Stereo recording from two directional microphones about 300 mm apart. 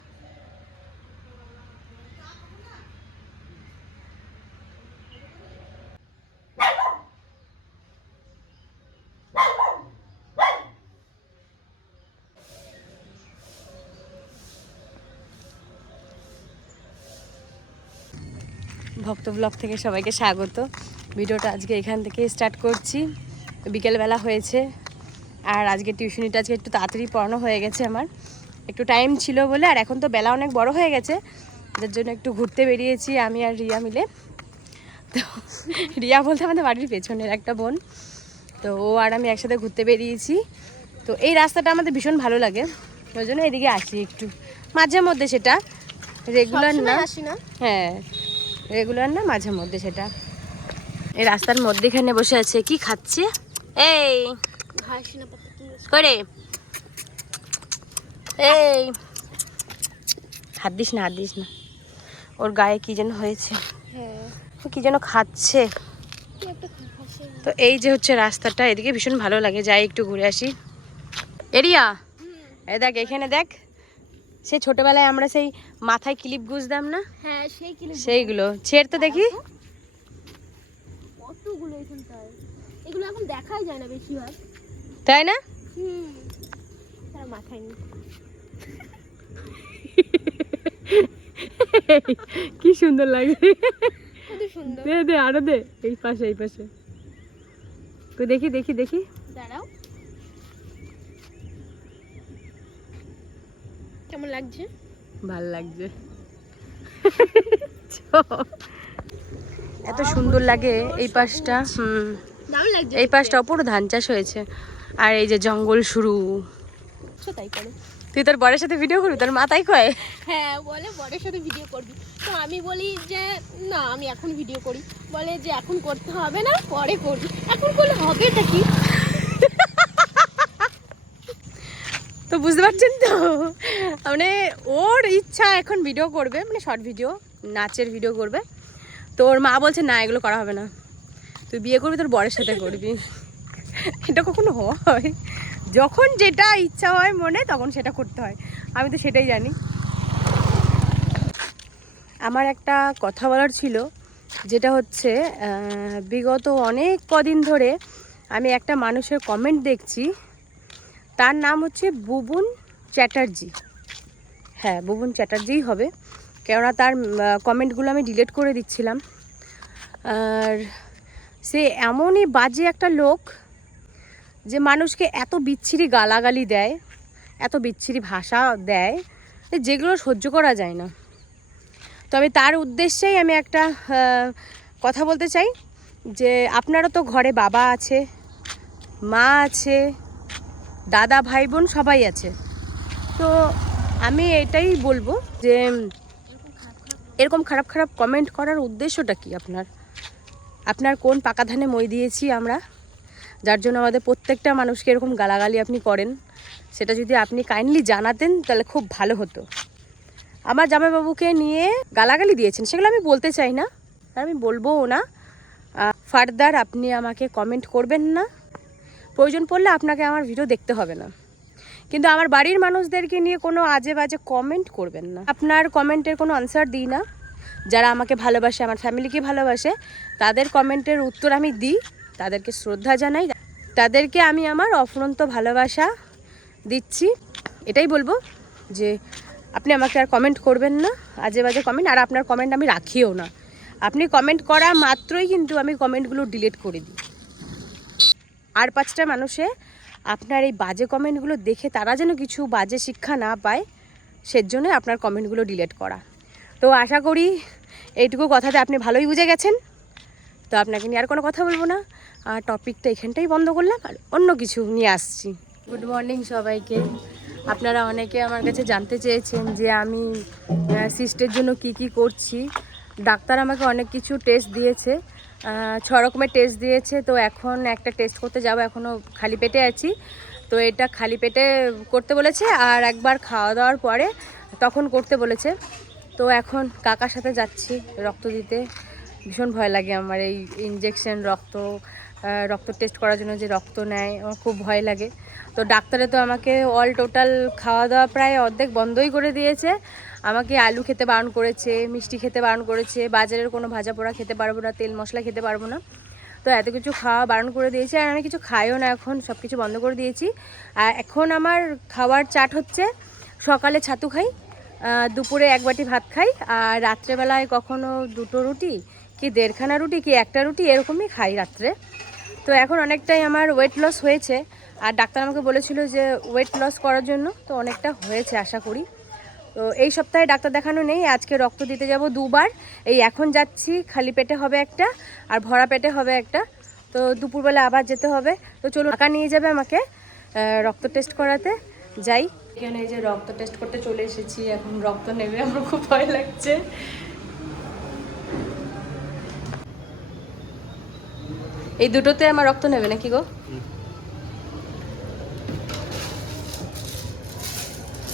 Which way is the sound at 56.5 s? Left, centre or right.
Right.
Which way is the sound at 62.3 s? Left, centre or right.
Centre.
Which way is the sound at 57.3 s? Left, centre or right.
Centre.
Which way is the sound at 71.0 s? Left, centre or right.
Centre.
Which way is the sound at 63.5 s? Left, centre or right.
Centre.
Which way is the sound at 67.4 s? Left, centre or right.
Centre.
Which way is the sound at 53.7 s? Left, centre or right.
Centre.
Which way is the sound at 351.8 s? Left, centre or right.
Centre.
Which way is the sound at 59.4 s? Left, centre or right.
Right.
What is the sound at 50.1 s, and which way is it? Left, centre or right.
Vehicle, left.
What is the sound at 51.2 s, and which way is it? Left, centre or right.
Speech, centre.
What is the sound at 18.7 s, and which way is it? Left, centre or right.
Speech, centre.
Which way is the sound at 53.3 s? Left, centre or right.
Right.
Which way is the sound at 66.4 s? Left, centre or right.
Right.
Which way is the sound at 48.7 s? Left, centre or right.
Centre.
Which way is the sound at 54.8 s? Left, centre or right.
Right.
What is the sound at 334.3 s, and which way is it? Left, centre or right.
A woman's voice, centre.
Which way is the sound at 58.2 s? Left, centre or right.
Centre.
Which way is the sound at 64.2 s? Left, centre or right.
Centre.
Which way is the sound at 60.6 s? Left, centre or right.
Centre.